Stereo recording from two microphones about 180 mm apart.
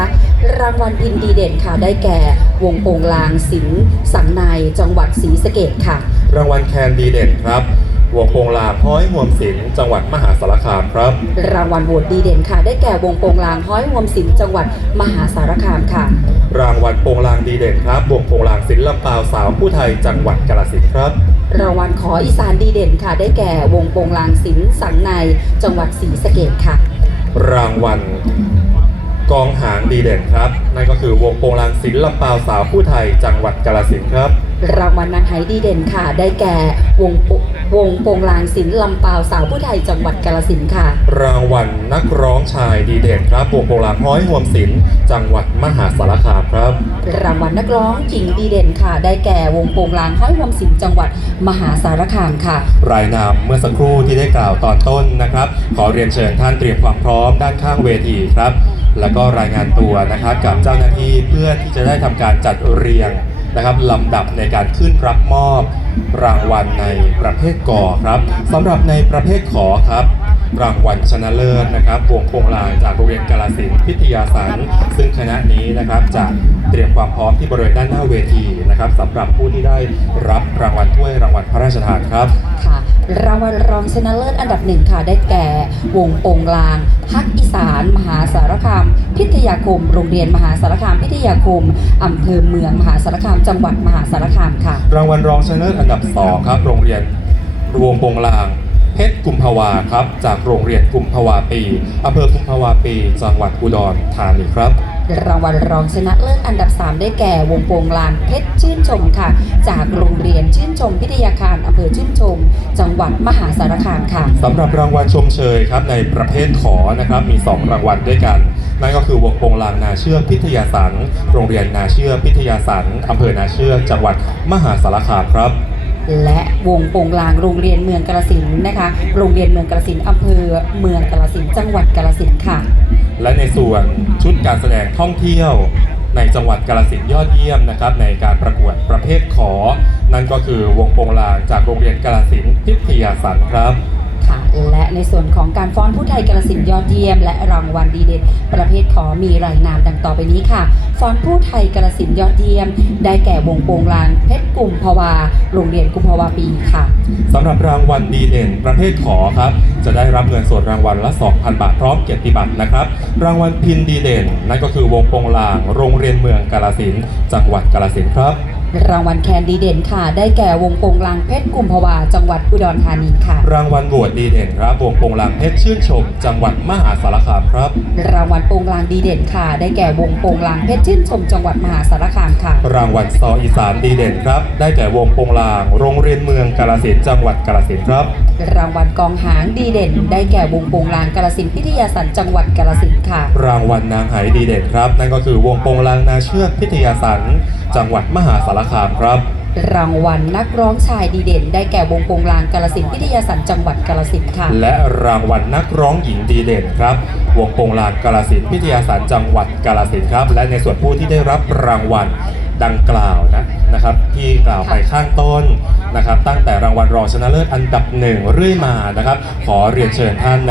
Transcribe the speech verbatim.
รางวัลพินดีเด่นค่ะได้แก่วงโปงลางสิงห์สังในจังหวัดศรีสะเกษค่ะรางวัลแคนดีเด่นครับวงโปงลางห้อยห่วมศิลป์จังหวัดมหาสารคามครับรางวัลโหวตดีเด่นค่ะได้แก่วงโปงลางห้อยห่วมศิลป์จังหวัดมหาสารคามค่ะรางวัลโปงลางดีเด่นครับวงโปงลางศิลป์ลำปาวสาวผู้ไทยจังหวัดกาฬสินธุ์ครับรางวัลขออีสานดีเด่นค่ะได้แก่วงโปงลางศิลป์สังในจังหวัดศรีสะเกษค่ะรางวัลกองหางดีเด่นครับนั่นก็คือวงโปงลางศิลป์ลำปาวสาวผู้ไทยจังหวัดกาฬสินธุ์ครับรางวัลนางไหดีเด่นค่ะได้แก่วงวงโปงลางศิลป์ลำปาวสาวผู้ไทยจังหวัดกาฬสินธุ์ค่ะรางวัลนักร้องชายดีเด่นครับวงโปงลางห้อยห่วมศิลป์จังหวัดมหาสารคามครับรางวัลนักร้องหญิงดีเด่นค่ะได้แก่วงโปงลางห้อยห่วมศิลป์จังหวัดมหาสารคามค่ะรายนามเมื่อสักครู่ที่ได้กล่าวตอนต้นนะครับขอเรียนเชิญท่านเตรียมความพร้อมด้านข้างเวทีครับแล้วก็รายงานตัวนะครับกับเจ้าหน้าที่เพื่อที่จะได้ทำการจัดเรียงนะครับลำดับในการขึ้นรับมอบรางวัลในประเภทกอครับสำหรับในประเภทขอครับรางวัลชนะเลิศนะครับวงโปงลางจากโรงเรียนกาฬสินธุ์พิทยาสันซึ่งคณะนี้นะครับจะเตรียมความพร้อมที่บริเวณด้านหน้าเวทีนะครับสำหรับผู้ที่ได้รับรางวัลถ้วยรางวัลพระราชทานครับค่ะรางวัลรองชนะเลิศอันดับหนึ่งค่ะได้แก่วงโปงลางฮักอีสานมหาสารคามพิทยาคมโรงเรียนมหาสารคามพิทยาคมอำเภอเมืองมหาสารคามจังหวัดมหาสารคามค่ะรางวัลรองชนะเลิศอันดับสองครับโรงเรียนวงโปงลางเพชรกุมภาวาครับจากโรงเรียนกุมภาวาปีอำเภอกุมภาวาปีจังหวัดอุดรธานีครับรางวัลรองชนะเลิศอันดับสามได้แก่วงโปงลางเพชรชื่นชมค่ะจากโรงเรียนชื่นชมพิทยาคารอำเภอชื่นชมจังหวัดมหาสารคามค่ะสำหรับรางวัลชมเชยครับในประเภทขอนะครับมีสองรางวัลด้วยกันนั่นก็คือวงโปงลางนาเชื่อพิทยาสันโรงเรียนนาเชื่อพิทยาสันอำเภอนาเชื่อจังหวัดมหาสารคามครับและวงโปงลางโรงเรียนเมืองกาฬสินธุ์นะคะโรงเรียนเมืองกาฬสินธุ์อำเภอเมืองกาฬสินธุ์จังหวัดกาฬสินธุ์ค่ะและในส่วนชุดการแสดงท่องเที่ยวในจังหวัดกาฬสินธุ์ยอดเยี่ยมนะครับในการประกวดประเภทขอนั่นก็คือวงโปงลางจากโรงเรียนกาฬสินธุ์พิทยาสันครับค่ะและในส่วนของการฟ้อนผู้ไทยกาฬสินธุ์ยอดเยี่ยมและรางวัลดีเด่นประเภทขอมีรายนามดังต่อไปนี้ค่ะฟ้อนผู้ไทยกาฬสินธุ์ยอดเยี่ยมได้แก่วงโปงลางเพชรกุมภาวาโรงเรียนกุมภาวาปีค่ะสำหรับรางวัลดีเด่นประเภทขอครับจะได้รับเงินสดรางวัลละ สองพัน บาทพร้อมเกียรติบัตรนะครับรางวัลพินดีเด่นนั่นก็คือวงโปงลางโรงเรียนเมืองกาฬสินธุ์จังหวัดกาฬสินธุ์ครับรางวัลแคนดีเด่นค่ะได้แก่วงโปงลางเพชรกุมภาวาจังหวัดอุดรธานีค่ะรางวัลโหวตดีเด่นครับวงโปงลางเพชรชื่นชมจังหวัดมหาสารคามครับรางวัลโปงลางดีเด่นค่ะได้แก่วงโปงลางเพชรชื่นชมจังหวัดมหาสารคามค่ะรางวัลซออีสานดีเด่นครับได้แก่วงโปงลางโรงเรียนเมืองกาฬสินธุ์จังหวัดกาฬสินธุ์ครับรางวัลกองหางดีเด่นได้แก่วงโปงลางกาฬสินธุ์พิทยาสันจังหวัดกาฬสินธุ์ค่ะรางวัลนางไหดีเด่นครับนั่นก็คือวงโปงลางนาเชือกพิทยาสันจังหวัดมหาสารคามครับรางวัลนักร้องชายดีเด่นได้แก่วงโปงลางกาฬสินธุ์พิทยาสันจังหวัดกาฬสินธุ์ค่ะและรางวัลนักร้องหญิงดีเด่นครับวงโปงลางกาฬสินธุ์พิทยาสันจังหวัดกาฬสินธุ์ครับและในส่วนผู้ที่ได้รับรางวัลดังกล่าวนะนะครับที่กล่าวไปข้างต้นนะครับตั้งแต่รางวัลรองชนะเลิศอันดับหนึ่งเรื่อยมานะครับขอเรียนเชิญท่าน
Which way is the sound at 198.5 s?
25° right (ahead or behind).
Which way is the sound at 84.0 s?
25° right (ahead or behind).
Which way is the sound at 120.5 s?
20° right (ahead or behind).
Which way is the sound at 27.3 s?
20° right (ahead or behind).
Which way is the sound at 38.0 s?
20° right (ahead or behind).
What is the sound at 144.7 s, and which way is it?
A woman's voice, 20° right (ahead or behind).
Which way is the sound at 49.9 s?
20° right (ahead or behind).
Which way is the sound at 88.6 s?
20° right (ahead or behind).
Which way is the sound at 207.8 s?
25° right (ahead or behind).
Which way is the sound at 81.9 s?
20° right (ahead or behind).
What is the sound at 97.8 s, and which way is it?
A man's voice, 20° right (ahead or behind).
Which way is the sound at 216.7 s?
25° right (ahead or behind).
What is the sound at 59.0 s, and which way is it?
A man's voice, 20° right (ahead or behind).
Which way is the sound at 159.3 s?
20° right (ahead or behind).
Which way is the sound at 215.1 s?
25° right (ahead or behind).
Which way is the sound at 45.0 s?
25° right (ahead or behind).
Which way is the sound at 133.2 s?
20° right (ahead or behind).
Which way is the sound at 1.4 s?
20° right (ahead or behind).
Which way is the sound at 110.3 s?
20° right (ahead or behind).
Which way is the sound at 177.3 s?
25° right (ahead or behind).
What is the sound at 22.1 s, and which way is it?
Speech, 20° right (ahead or behind).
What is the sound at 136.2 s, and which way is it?
A woman's voice, 20° right (ahead or behind).